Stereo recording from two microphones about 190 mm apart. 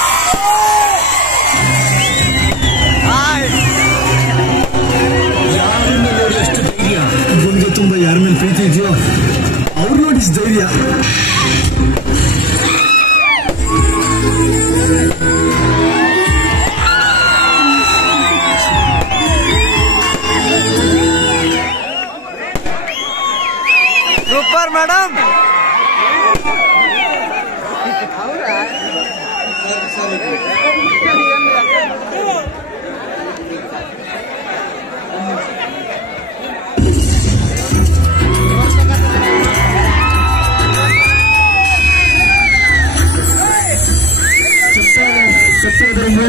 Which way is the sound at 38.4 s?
25° left (ahead or behind).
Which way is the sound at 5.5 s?
50° left (ahead or behind).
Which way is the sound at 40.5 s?
60° left (ahead or behind).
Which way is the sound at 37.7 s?
50° left (ahead or behind).